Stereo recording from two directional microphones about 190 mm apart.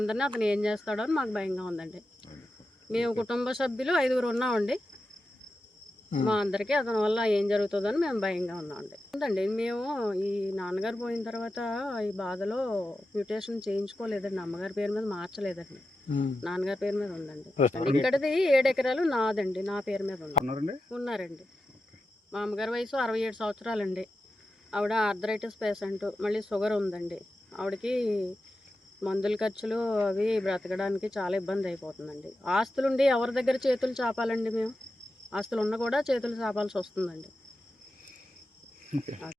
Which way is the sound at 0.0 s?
5° right (ahead or behind).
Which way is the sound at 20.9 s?
Centre (ahead or behind).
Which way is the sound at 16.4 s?
Centre (ahead or behind).